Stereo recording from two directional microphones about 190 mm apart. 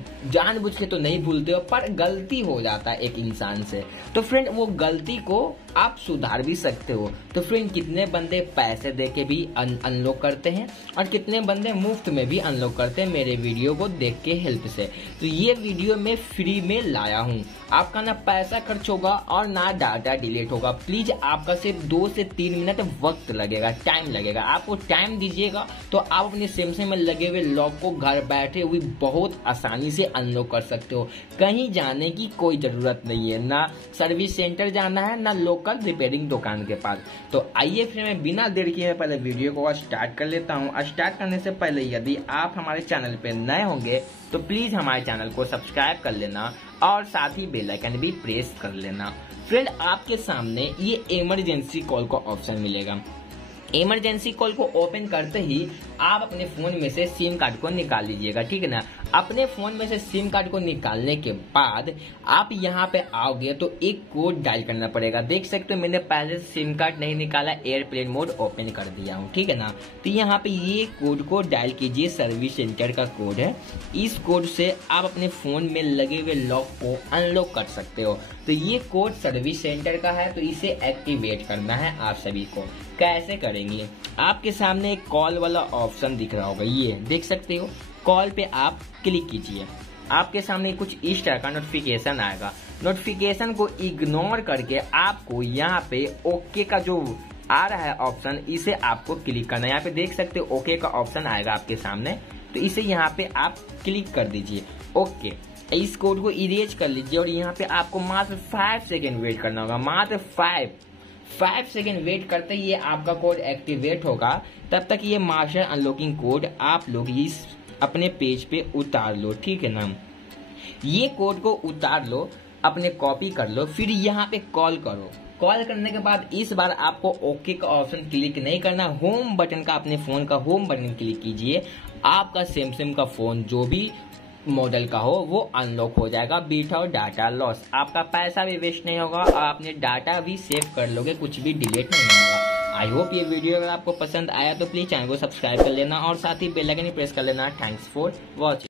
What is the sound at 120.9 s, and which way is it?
A man's voice, 35° left (ahead or behind).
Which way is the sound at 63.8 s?
30° left (ahead or behind).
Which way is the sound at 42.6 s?
10° left (ahead or behind).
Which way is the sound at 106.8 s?
20° left (ahead or behind).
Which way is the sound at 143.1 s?
20° left (ahead or behind).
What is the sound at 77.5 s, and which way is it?
Speech, 20° left (ahead or behind).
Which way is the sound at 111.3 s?
30° left (ahead or behind).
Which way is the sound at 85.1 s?
35° left (ahead or behind).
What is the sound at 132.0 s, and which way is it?
Speech, 35° left (ahead or behind).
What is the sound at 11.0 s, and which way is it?
Speech, 20° left (ahead or behind).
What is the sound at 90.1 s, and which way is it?
Speech, 15° left (ahead or behind).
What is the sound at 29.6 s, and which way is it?
Speech, 20° left (ahead or behind).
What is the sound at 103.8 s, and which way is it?
Speech, 35° left (ahead or behind).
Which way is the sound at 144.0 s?
35° left (ahead or behind).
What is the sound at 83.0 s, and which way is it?
Speech, 30° left (ahead or behind).